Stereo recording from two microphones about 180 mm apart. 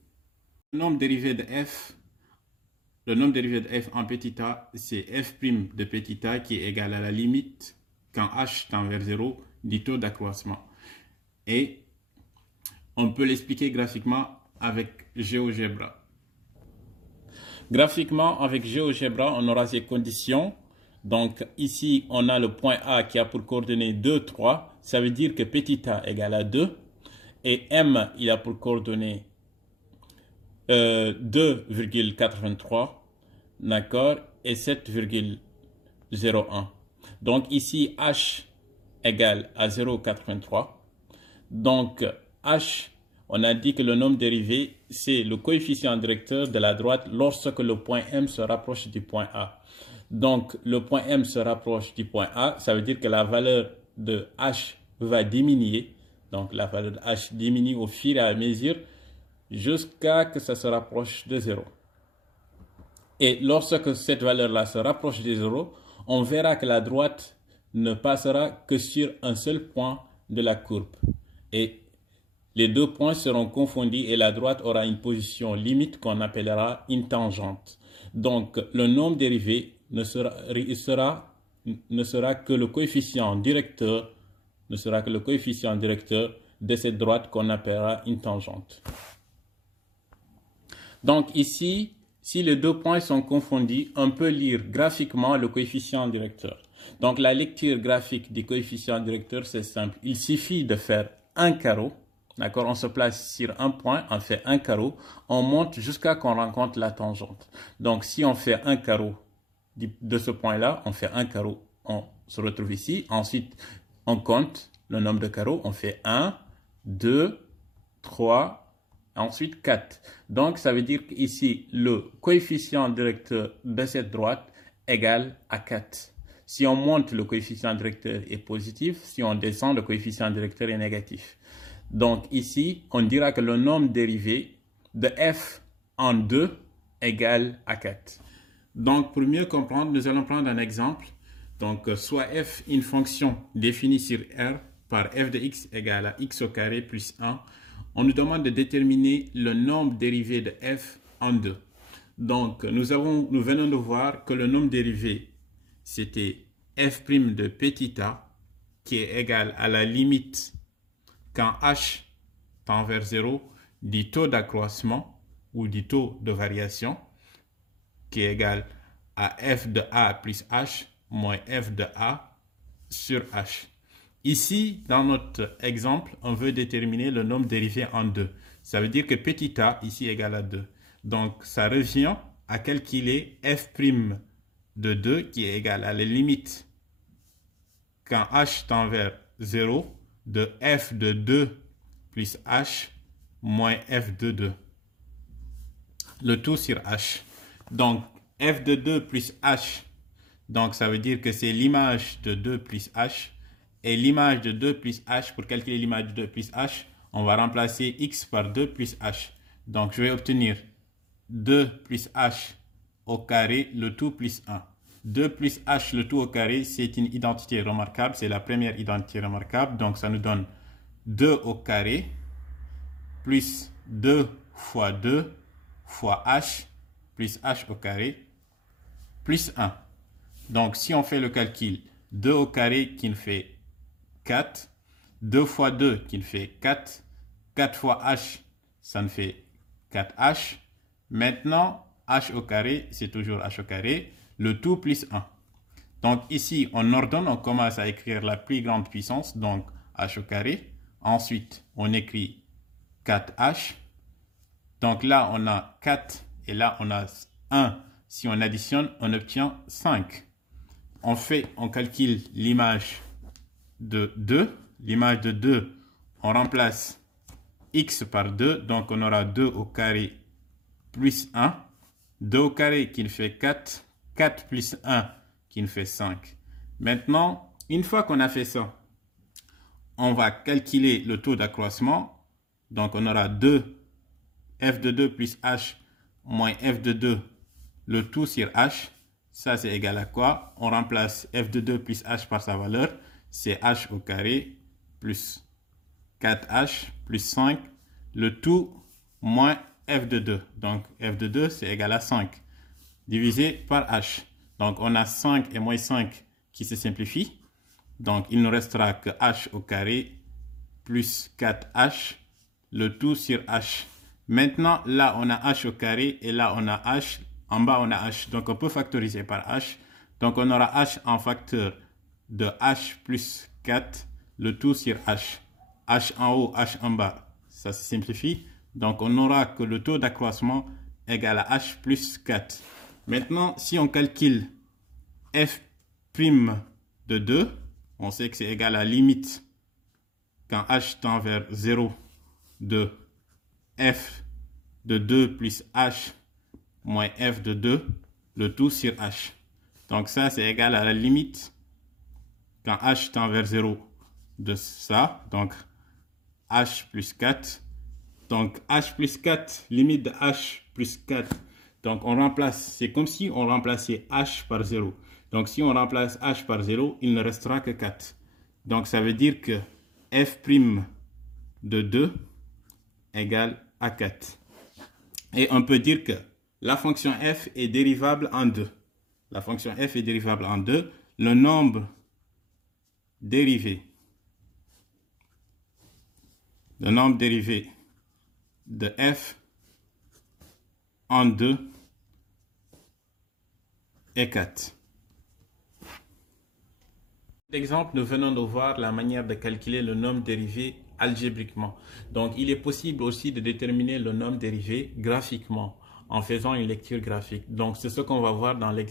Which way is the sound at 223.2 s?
50° left (ahead or behind).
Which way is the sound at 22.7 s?
40° right (ahead or behind).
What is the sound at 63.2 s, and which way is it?
Speech, 30° right (ahead or behind).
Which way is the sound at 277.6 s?
40° left (ahead or behind).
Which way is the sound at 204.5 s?
55° left (ahead or behind).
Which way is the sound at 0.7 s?
60° right (ahead or behind).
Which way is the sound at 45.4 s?
35° right (ahead or behind).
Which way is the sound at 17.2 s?
25° right (ahead or behind).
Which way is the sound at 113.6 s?
20° right (ahead or behind).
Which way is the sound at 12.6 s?
55° right (ahead or behind).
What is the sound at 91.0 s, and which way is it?
Speech, 30° right (ahead or behind).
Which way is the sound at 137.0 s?
15° right (ahead or behind).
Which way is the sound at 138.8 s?
55° left (ahead or behind).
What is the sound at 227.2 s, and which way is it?
Speech, 55° left (ahead or behind).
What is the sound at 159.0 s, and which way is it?
Speech, 60° left (ahead or behind).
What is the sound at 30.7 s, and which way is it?
Speech, 35° right (ahead or behind).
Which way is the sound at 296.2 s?
55° left (ahead or behind).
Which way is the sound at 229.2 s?
55° left (ahead or behind).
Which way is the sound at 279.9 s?
60° left (ahead or behind).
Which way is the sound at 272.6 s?
55° left (ahead or behind).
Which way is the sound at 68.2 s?
30° right (ahead or behind).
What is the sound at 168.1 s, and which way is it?
Speech, 60° left (ahead or behind).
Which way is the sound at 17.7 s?
40° right (ahead or behind).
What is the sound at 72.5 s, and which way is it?
Speech, 30° right (ahead or behind).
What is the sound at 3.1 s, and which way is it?
A man's voice, 55° right (ahead or behind).